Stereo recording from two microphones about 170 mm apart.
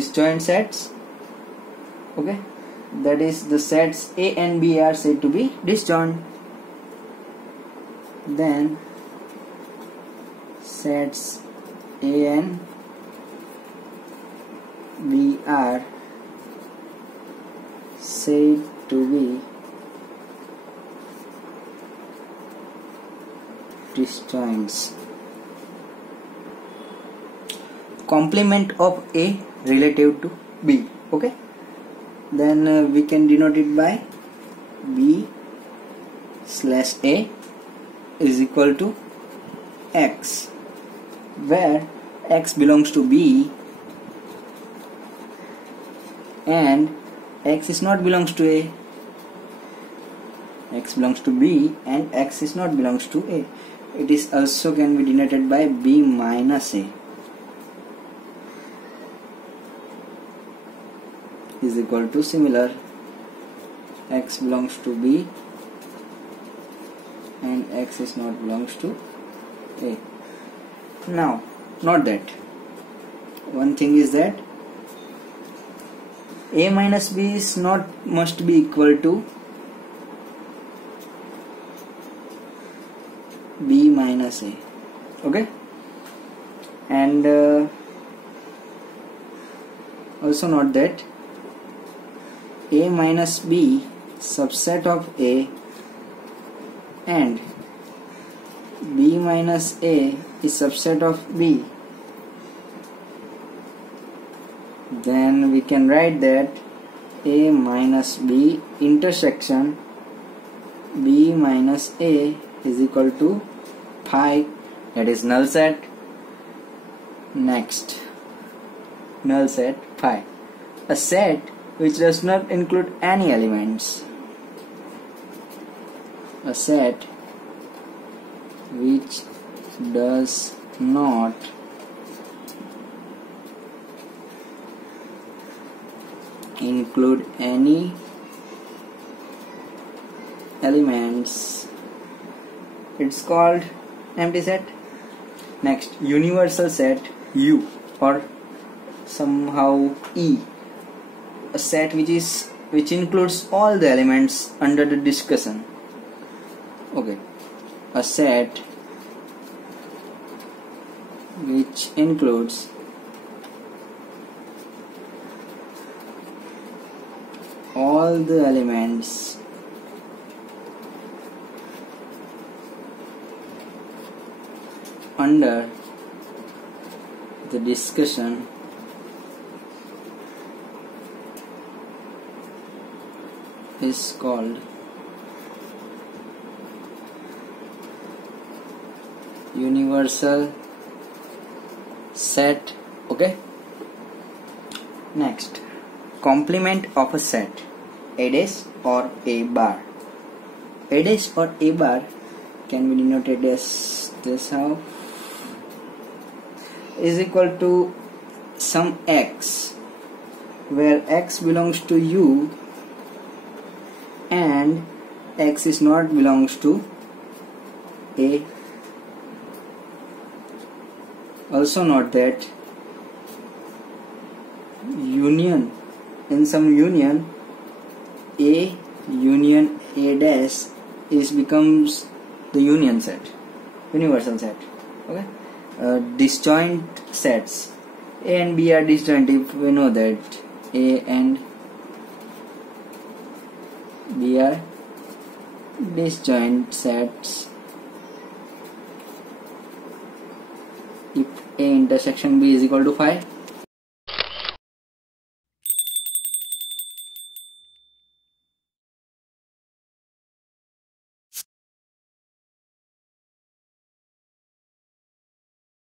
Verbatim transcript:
disjoint sets. Okay, that is the sets A and B are said to be disjoint. Then sets A and B are said to be disjoints. Complement of A relative to B. Okay, then uh, we can denote it by B slash A is equal to X, where X belongs to B and X is not belongs to A. X belongs to B and X is not belongs to A. It is also can be denoted by B minus A is equal to similar X belongs to B and X is not belongs to A. Now, not that. One thing is that A minus B is not must be equal to B minus A. Okay, and uh, also not that A minus B subset of A and B minus A is subset of B. Then we can write that A minus B intersection B minus A is equal to phi, that is null set. Next, null set phi, a set which does not include any elements. A set which does not include any elements, it's called empty set. Next, universal set U or somehow E, a set which is which includes all the elements under the discussion. Okay, a set which includes all the elements under the discussion is called universal set. Okay, next, complement of a set A dash or A bar. A dash or A bar can be denoted as this, how is equal to some X where X belongs to U and X is not belongs to A. Also note that union, in some union A union A dash is becomes the union set, universal set. Okay, uh, disjoint sets A and B are disjoint if we know that A and B are disjoint sets if A intersection B is equal to phi.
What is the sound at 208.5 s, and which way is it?
Speech, 35° right (ahead or behind).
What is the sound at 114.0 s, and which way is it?
Speech, 30° right (ahead or behind).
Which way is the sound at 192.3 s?
30° right (ahead or behind).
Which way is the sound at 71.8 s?
30° right (ahead or behind).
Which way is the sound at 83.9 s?
35° right (ahead or behind).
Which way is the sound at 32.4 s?
25° right (ahead or behind).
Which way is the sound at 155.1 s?
Centre (ahead or behind).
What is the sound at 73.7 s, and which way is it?
Speech, 40° right (ahead or behind).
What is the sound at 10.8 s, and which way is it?
Speech, 15° right (ahead or behind).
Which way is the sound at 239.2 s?
30° right (ahead or behind).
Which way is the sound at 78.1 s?
40° right (ahead or behind).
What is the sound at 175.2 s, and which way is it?
Speech, 30° right (ahead or behind).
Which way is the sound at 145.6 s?
5° right (ahead or behind).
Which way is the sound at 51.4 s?
10° right (ahead or behind).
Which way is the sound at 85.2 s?
15° right (ahead or behind).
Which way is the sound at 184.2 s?
30° right (ahead or behind).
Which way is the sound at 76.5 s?
15° right (ahead or behind).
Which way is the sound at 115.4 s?
Centre (ahead or behind).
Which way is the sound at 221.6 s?
35° right (ahead or behind).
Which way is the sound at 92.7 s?
30° right (ahead or behind).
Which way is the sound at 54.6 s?
45° right (ahead or behind).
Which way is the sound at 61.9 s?
40° right (ahead or behind).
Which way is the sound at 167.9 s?
30° right (ahead or behind).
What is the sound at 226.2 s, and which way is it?
Speech, 15° right (ahead or behind).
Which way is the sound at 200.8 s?
20° right (ahead or behind).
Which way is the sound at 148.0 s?
10° right (ahead or behind).